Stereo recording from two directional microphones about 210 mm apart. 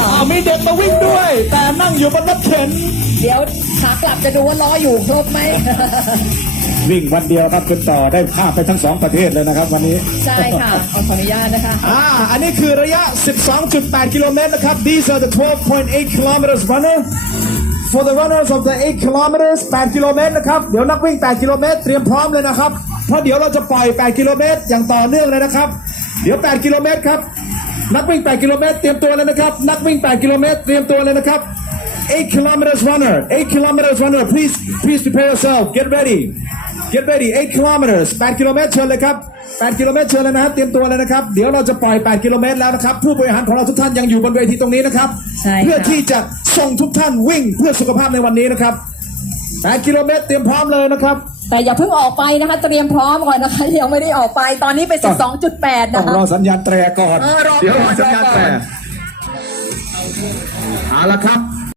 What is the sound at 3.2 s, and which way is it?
Speech, 35° left (ahead or behind).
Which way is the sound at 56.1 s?
30° right (ahead or behind).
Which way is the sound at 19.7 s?
10° left (ahead or behind).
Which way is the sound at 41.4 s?
40° left (ahead or behind).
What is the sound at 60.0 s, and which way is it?
Music, 50° right (ahead or behind).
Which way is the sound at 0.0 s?
30° left (ahead or behind).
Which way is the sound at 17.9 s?
25° left (ahead or behind).